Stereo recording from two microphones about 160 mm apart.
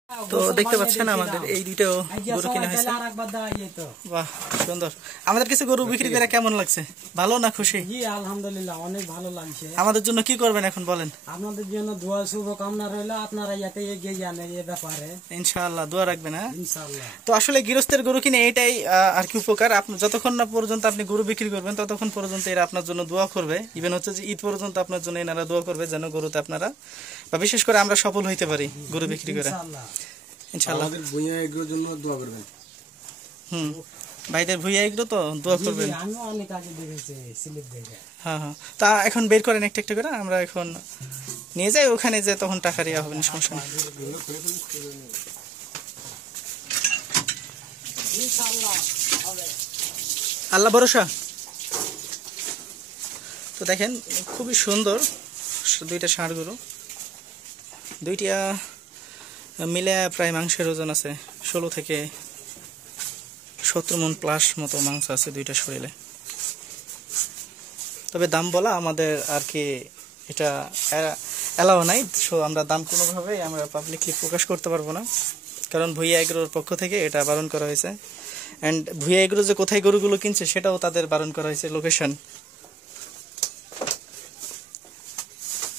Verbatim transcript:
তো দেখতে পাচ্ছেন আমাদের এই দুটো গরু কিনা হয়েছে। বাহ সুন্দর। আমাদের কাছে গরু বিক্রি করে কেমন লাগছে? ভালো না খুশি? জি আলহামদুলিল্লাহ অনেক ভালো লাগছে। আমাদের জন্য কি করবেন এখন বলেন? আপনাদের জন্য দোয়া শুভকামনা রইল, আপনারা ইয়াতে এগিয়ে যান এই ব্যাপারে ইনশাআল্লাহ, দোয়া রাখবেন। হ্যাঁ ইনশাআল্লাহ। তো আসলে গৃহস্থের গরু কিনে এটাই আর কি উপকার, আপনি যতক্ষণ না পর্যন্ত আপনি গরু বিক্রি করবেন ততক্ষণ পর্যন্ত এরা আপনার জন্য দোয়া করবে। ইভেন হচ্ছে যে ঈদ পর্যন্ত আপনার জন্য এনারা দোয়া করবে যেন গরুতে আপনারা বা বিশেষ করে আমরা সফল হইতে পারি গরু বিক্রি করে ইনশাআল্লাহ। আমাদের ভুঁইয়া এগুলোর জন্য দোয়া করবেন। হুম ভাইদের ভুঁইয়া এগুলো তো দোয়া করবেন। আমি অনেক আগে দেখেছি স্লিপ দেখে। হ্যাঁ হ্যাঁ। তা এখন বের করেন একটা একটা করে, আমরা এখন নিয়ে যাই ওখানে যে তখন টাকা দেওয়া হবে না, সমস্যা নেই ইনশাআল্লাহ হবে। আল্লাহ ভরসা। তো দেখেন খুবই সুন্দর দুইটা ষাঁড় গরু, দুইটা মিলে প্রায় মাংসের ওজন আছে ষোলো থেকে সত্তর মন প্লাস মতো মাংস আছে দুইটা শরীরে। তবে দাম বলা আমাদের আর কি এটা এলাও নাই, সো আমরা দাম কোনোভাবেই আমরা পাবলিকলি প্রকাশ করতে পারবো না, কারণ ভুঁইয়া এগ্রোর পক্ষ থেকে এটা বারণ করা হয়েছে। অ্যান্ড ভুঁইয়া এগ্রো যে কোথায় গরুগুলো কিনছে সেটাও তাদের বারণ করা হয়েছে, লোকেশন।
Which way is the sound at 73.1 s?
20° right (ahead or behind).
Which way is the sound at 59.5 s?
5° right (ahead or behind).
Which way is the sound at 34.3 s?
5° right (ahead or behind).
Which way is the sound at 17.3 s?
10° left (ahead or behind).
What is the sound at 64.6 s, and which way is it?
Speech, 5° right (ahead or behind).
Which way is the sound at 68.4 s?
10° left (ahead or behind).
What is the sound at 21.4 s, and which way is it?
Speech, centre (ahead or behind).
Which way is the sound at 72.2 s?
5° left (ahead or behind).